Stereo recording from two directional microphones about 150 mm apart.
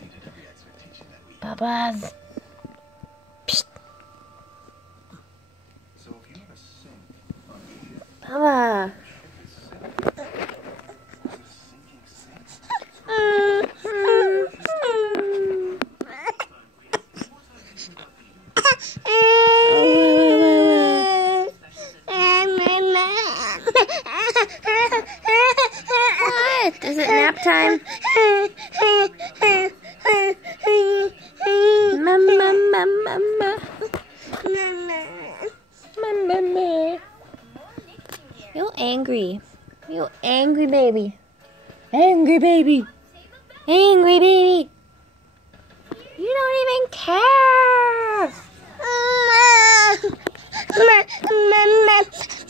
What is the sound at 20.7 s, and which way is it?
Baby cry, 40° right (ahead or behind).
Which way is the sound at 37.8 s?
30° right (ahead or behind).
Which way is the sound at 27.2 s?
15° right (ahead or behind).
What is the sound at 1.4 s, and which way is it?
Speech, 5° right (ahead or behind).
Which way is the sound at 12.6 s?
Centre (ahead or behind).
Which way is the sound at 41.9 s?
40° right (ahead or behind).